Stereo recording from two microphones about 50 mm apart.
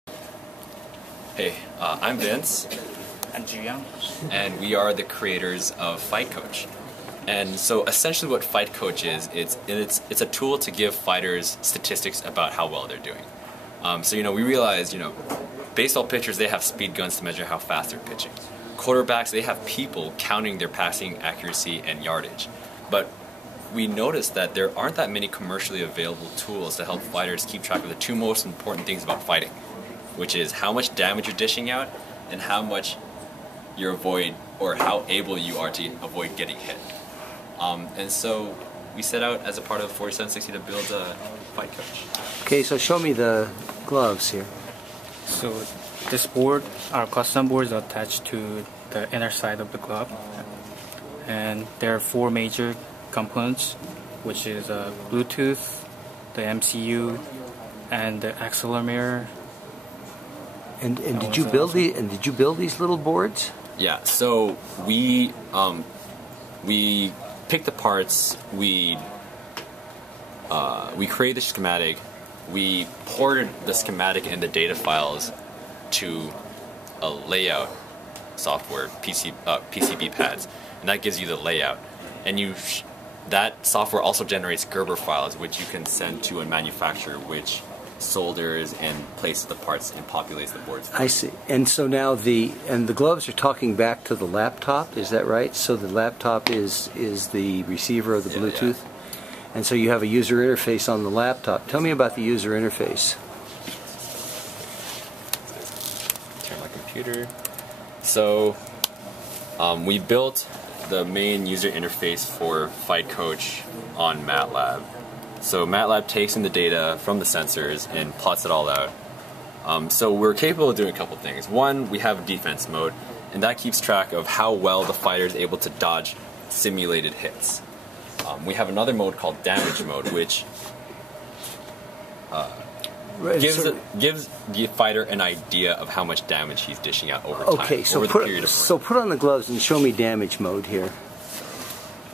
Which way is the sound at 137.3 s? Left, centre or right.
Left.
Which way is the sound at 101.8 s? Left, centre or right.
Centre.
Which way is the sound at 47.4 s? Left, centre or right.
Right.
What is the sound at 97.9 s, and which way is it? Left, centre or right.
Speech, centre.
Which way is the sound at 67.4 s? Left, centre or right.
Right.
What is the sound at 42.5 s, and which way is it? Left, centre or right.
Speech, centre.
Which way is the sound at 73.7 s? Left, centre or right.
Right.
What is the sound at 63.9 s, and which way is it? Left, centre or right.
Speech, right.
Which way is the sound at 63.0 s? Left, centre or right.
Left.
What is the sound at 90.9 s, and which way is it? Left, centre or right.
Speech, left.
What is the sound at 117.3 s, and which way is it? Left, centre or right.
Speech, right.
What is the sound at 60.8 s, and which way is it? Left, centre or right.
Speech, left.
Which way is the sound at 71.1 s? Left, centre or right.
Right.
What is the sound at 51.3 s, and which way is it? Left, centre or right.
Speech, right.